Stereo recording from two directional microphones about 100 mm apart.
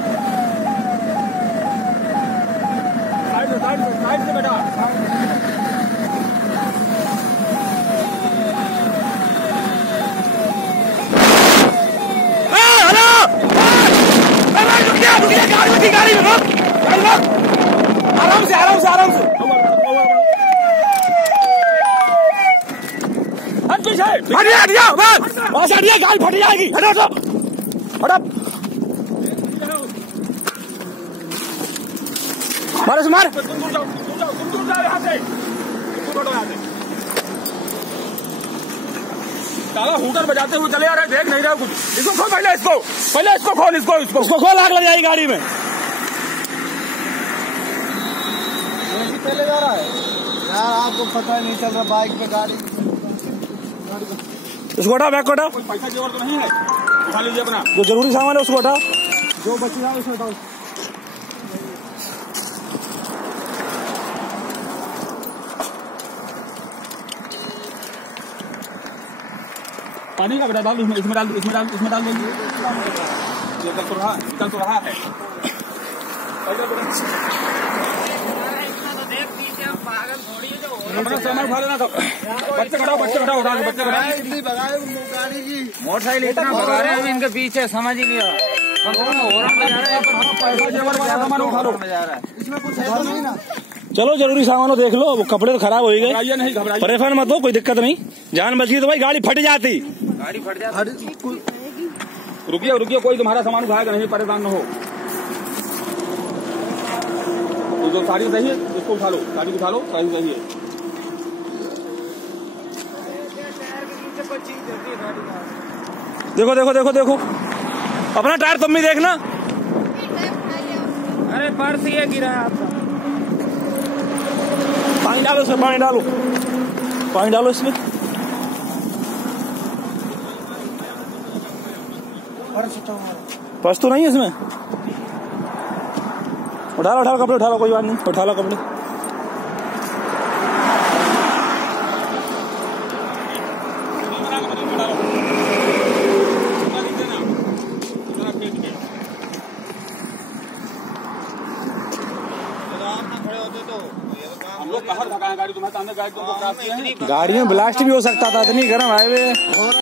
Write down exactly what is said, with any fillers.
Bleiben Sie, bleiben Sie, bleiben Sie da. हाँ, hello, हाँ, भाई रुक जा, रुक जा, गाड़ी में, गाड़ी में, रुक, गाड़ी में, आराम से, आराम से, आराम से, हट पीछे, हट जा, हट जा, बस, वहाँ से हट जा, गाड़ी फट जाएगी, हटो, हटो, हटो, मारो मार, तुम दूर जाओ, तुम जाओ, तुम दूर जाओ यहाँ से, तुम हटो यहाँ से, साला हूटर बजाते हुए चले आ रहे, देख नहीं रहे कुछ, इसको खोल पहले इसको, पहले इसको खोल, इसको, इसको, इसको खोल, आग लग जाएगी गाड़ी में, पहले जा रहा है, यार आपको पता नहीं चल रहा बाइक पे गाड़ी, इसको हटा, बैग को हटा, कोई पैसा जेवर तो नहीं है, उठा लीजिए अपना, जो जरूरी सामान है उसको हटा, जो बची है उसको हटाओ। पानी का बेटा डाल दो, इसमें डाल दो, इसमें डाल इसमें डाल देंगे, ये निकल तो रहा निकल तो रहा है, अपना सामान उठा लेना, तो बच्चे खड़ा बच्चे खड़ा उठा के बच्चे खड़ा, इतनी भगाए गाड़ी की, मोटरसाइकिल इतना भगा रहे हैं इनके पीछे, समझ ही नहीं आ रहा, इसमें कुछ है नहीं ना, चलो जरूरी सामान देख लो, वो कपड़े तो खराब हो गए, नहीं परेशान मत हो, कोई दिक्कत नहीं, जान बच गई तो भाई गाड़ी फट जाती, गाड़ी फट जाती, रुकिए रुकिए, कोई तुम्हारा सामान उठाएगा नहीं, परेशान न हो, जो साड़ी सही है इसको उठा लो, साड़ी उठा लो, सही सही है, देखो देखो देखो देखो, अपना टायर तुम भी देखना, अरे पर्स ये गिरा है आपका, पानी डालो इसमें, पानी डालो, पानी डालो इसमें, पर्स तो नहीं है इसमें, उठा लो उठा लो कपड़े, उठा लो, कोई बात नहीं, उठा लो कपड़े, गाड़ी में ब्लास्ट भी हो सकता था, इतनी गर्म हाईवे।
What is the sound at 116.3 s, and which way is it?
A man's voice, 5° right (ahead or behind).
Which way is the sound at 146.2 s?
15° right (ahead or behind).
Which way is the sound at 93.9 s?
90° right.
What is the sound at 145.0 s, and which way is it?
Vehicle, 5° left (ahead or behind).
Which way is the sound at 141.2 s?
25° right (ahead or behind).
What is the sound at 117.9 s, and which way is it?
Speech, centre (ahead or behind).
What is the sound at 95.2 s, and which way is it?
Speech, 65° right (ahead or behind).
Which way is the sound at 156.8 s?
45° right (ahead or behind).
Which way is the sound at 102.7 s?
90° right.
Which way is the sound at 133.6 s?
20° right (ahead or behind).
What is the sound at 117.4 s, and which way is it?
Boat, 20° left (ahead or behind).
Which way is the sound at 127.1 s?
10° right (ahead or behind).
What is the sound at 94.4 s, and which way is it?
Speech, 65° right (ahead or behind).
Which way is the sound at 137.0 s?
40° right (ahead or behind).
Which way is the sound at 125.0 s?
35° right (ahead or behind).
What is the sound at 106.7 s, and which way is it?
Vehicle, 20° left (ahead or behind).